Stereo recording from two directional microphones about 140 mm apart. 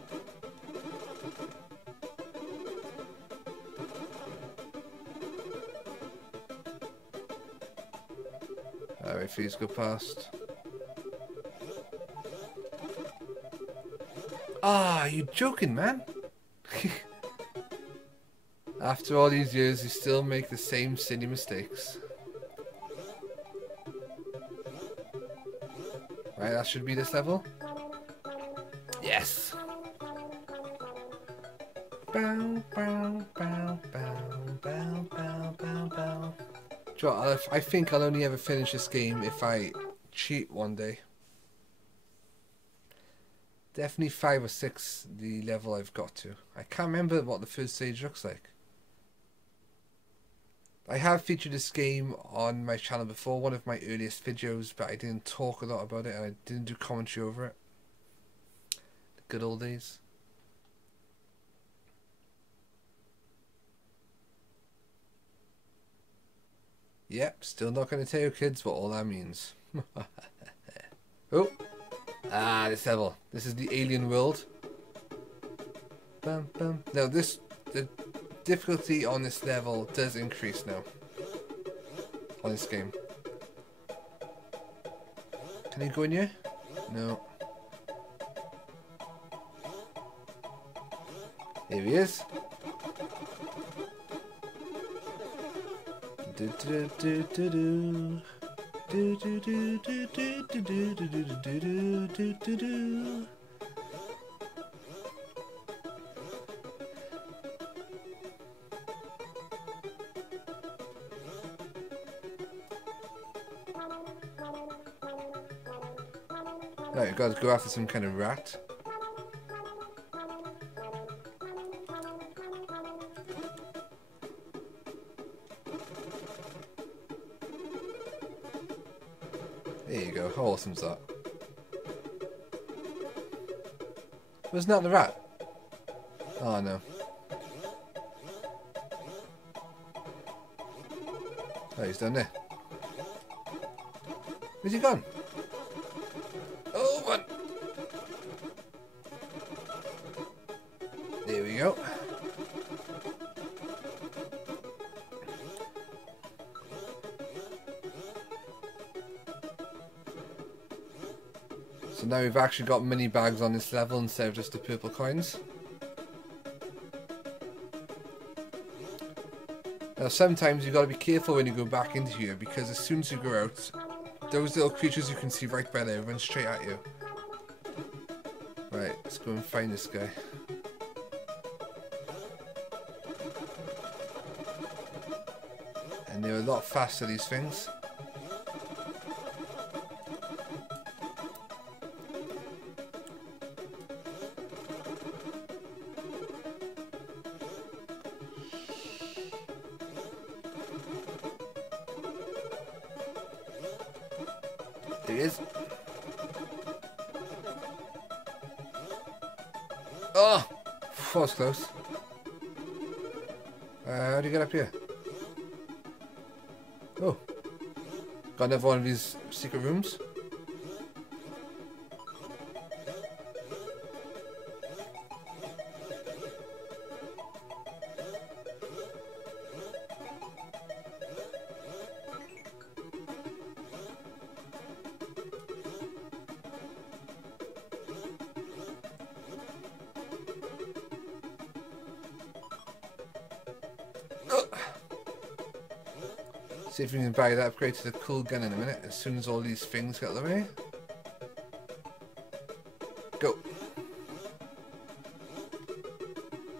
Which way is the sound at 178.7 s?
Centre (ahead or behind).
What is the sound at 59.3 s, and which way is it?
Speech, centre (ahead or behind).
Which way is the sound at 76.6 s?
Centre (ahead or behind).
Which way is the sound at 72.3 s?
Centre (ahead or behind).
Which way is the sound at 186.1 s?
Centre (ahead or behind).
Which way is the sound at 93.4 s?
Centre (ahead or behind).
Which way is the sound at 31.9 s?
Centre (ahead or behind).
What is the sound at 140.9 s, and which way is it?
Music, centre (ahead or behind).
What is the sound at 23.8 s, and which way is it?
Music, 10° left (ahead or behind).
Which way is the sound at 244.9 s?
25° left (ahead or behind).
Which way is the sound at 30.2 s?
25° left (ahead or behind).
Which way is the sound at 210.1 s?
5° left (ahead or behind).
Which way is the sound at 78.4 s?
Centre (ahead or behind).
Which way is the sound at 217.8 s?
Centre (ahead or behind).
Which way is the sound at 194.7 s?
Centre (ahead or behind).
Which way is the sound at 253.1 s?
Centre (ahead or behind).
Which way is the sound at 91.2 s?
Centre (ahead or behind).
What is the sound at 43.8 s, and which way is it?
Music, centre (ahead or behind).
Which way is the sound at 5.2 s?
5° left (ahead or behind).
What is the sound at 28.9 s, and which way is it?
Music, centre (ahead or behind).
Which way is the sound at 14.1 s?
5° left (ahead or behind).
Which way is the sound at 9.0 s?
Centre (ahead or behind).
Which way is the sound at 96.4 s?
5° left (ahead or behind).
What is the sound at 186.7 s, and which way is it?
Speech, 5° left (ahead or behind).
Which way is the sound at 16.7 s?
Centre (ahead or behind).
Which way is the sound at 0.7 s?
Centre (ahead or behind).